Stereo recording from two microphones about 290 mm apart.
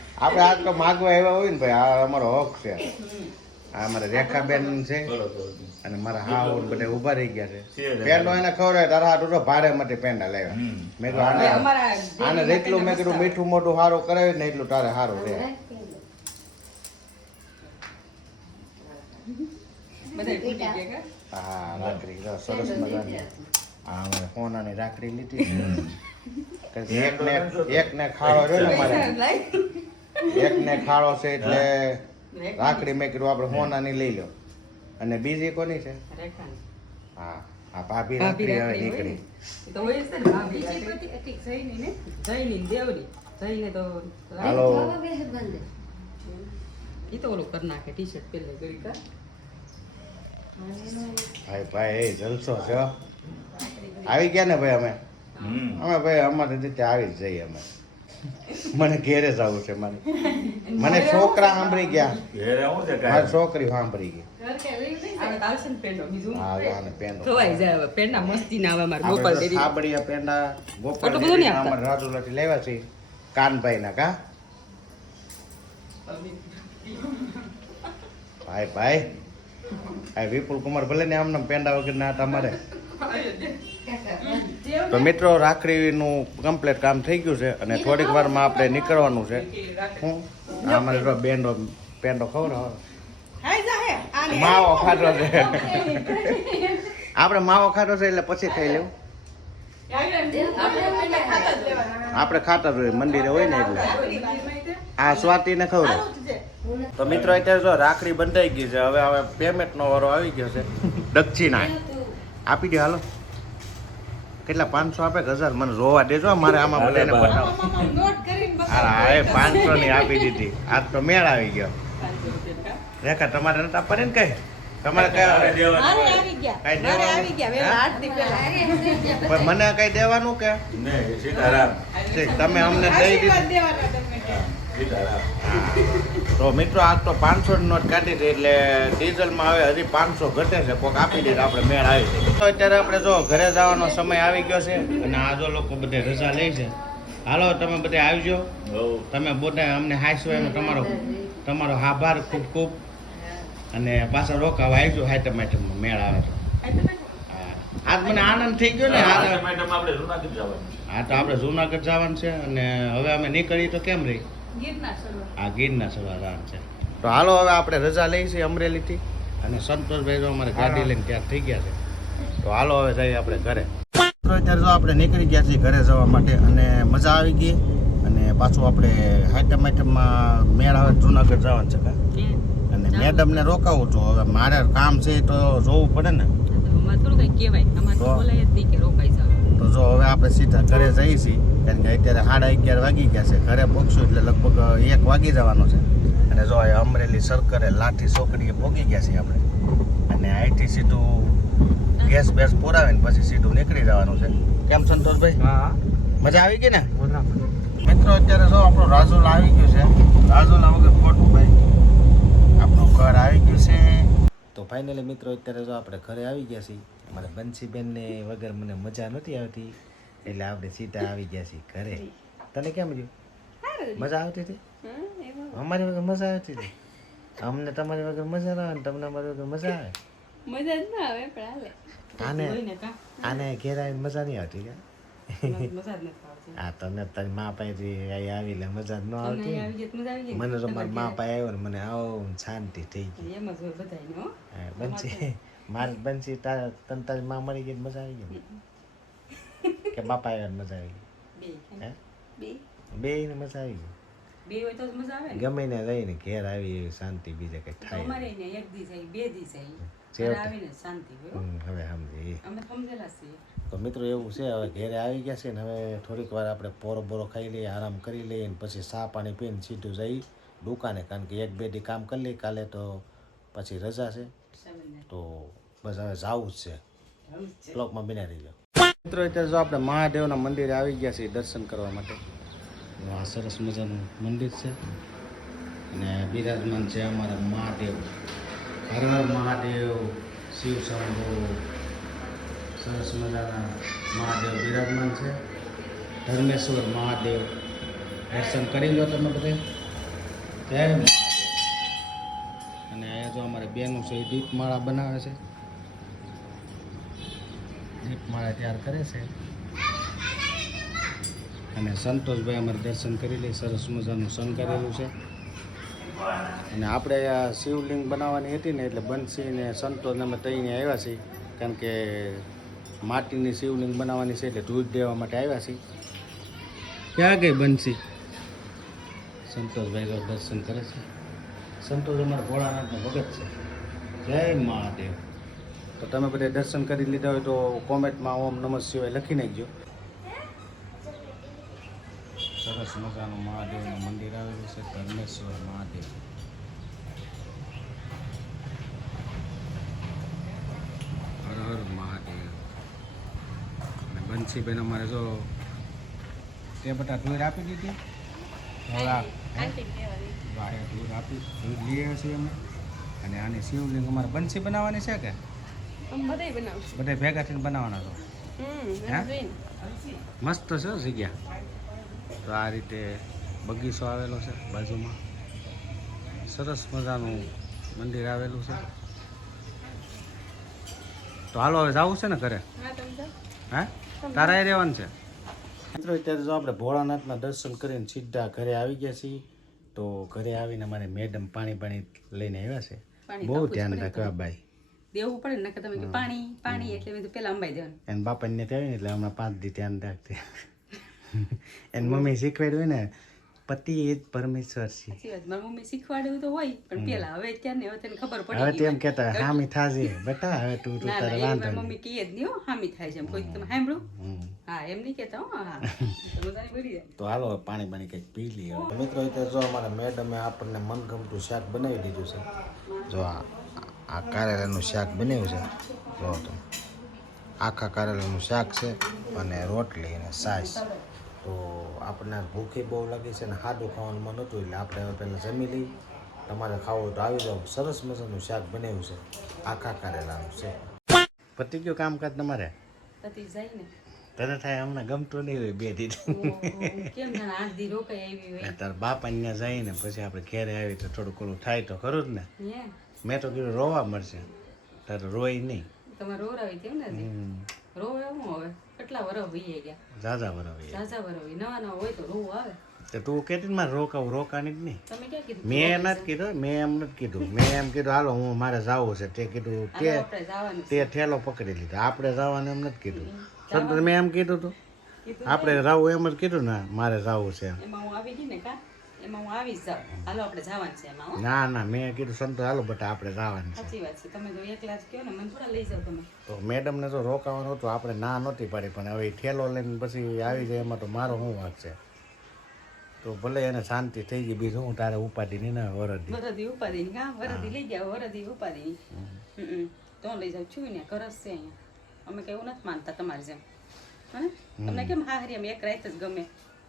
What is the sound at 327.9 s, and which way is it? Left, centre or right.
Speech, centre.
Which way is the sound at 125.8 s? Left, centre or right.
Centre.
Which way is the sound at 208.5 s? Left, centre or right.
Centre.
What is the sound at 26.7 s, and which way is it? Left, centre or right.
A man's voice, centre.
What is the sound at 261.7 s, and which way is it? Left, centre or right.
Speech, centre.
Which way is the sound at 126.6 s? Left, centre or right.
Centre.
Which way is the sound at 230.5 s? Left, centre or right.
Centre.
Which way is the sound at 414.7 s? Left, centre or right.
Centre.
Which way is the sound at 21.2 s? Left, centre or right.
Centre.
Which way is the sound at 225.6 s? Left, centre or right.
Centre.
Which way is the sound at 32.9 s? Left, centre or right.
Centre.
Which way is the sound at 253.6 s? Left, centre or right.
Centre.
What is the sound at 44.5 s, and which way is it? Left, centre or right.
A man's voice, centre.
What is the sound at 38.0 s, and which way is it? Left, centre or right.
A man's voice, centre.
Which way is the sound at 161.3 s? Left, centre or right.
Centre.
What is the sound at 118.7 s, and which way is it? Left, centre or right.
A man's voice, centre.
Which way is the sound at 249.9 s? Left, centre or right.
Centre.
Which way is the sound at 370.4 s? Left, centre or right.
Centre.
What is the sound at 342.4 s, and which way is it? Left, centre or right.
Speech, centre.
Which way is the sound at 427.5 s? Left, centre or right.
Centre.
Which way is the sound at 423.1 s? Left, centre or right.
Centre.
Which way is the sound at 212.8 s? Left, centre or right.
Centre.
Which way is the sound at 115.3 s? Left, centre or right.
Centre.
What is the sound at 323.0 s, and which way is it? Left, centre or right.
Speech, centre.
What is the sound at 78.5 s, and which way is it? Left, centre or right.
Speech, centre.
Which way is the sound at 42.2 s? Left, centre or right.
Centre.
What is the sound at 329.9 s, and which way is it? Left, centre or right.
Speech, centre.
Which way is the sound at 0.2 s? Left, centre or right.
Centre.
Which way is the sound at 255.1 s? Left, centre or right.
Centre.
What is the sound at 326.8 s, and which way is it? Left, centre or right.
Children playing, centre.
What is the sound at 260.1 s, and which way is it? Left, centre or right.
Speech, centre.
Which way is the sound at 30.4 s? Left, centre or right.
Centre.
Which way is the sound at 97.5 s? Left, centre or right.
Centre.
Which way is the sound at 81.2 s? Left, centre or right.
Centre.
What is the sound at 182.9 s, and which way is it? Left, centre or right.
Speech, centre.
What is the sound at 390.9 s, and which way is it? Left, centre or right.
Speech, centre.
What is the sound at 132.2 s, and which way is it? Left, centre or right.
A man's voice, centre.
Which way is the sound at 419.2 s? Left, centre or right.
Centre.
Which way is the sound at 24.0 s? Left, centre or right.
Centre.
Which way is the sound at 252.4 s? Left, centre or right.
Centre.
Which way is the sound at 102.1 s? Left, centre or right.
Centre.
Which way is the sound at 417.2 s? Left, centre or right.
Centre.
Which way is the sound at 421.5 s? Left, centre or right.
Centre.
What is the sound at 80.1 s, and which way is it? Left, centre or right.
Speech, centre.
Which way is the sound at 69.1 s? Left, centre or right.
Centre.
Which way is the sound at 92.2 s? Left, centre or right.
Centre.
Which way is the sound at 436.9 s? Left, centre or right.
Centre.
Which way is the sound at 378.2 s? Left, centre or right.
Centre.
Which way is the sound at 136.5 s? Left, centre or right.
Centre.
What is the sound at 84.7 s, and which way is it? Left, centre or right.
Speech, centre.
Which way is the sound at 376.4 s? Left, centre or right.
Centre.